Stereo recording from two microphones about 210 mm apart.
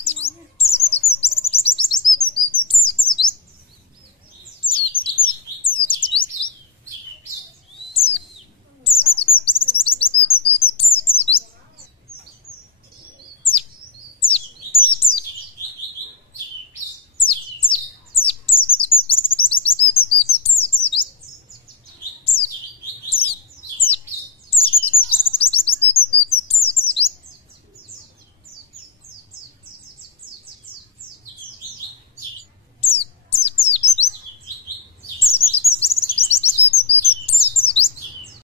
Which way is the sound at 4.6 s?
25° left (ahead or behind).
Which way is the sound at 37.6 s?
25° left (ahead or behind).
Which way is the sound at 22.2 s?
25° left (ahead or behind).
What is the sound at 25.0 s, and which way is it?
Chirp, 25° left (ahead or behind).